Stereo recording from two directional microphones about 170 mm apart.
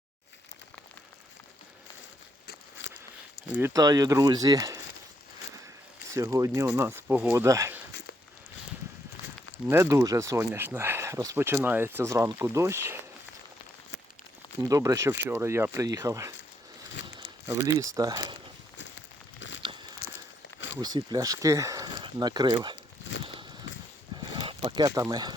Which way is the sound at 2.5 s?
90° left.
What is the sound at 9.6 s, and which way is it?
Speech, 15° right (ahead or behind).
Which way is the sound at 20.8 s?
25° right (ahead or behind).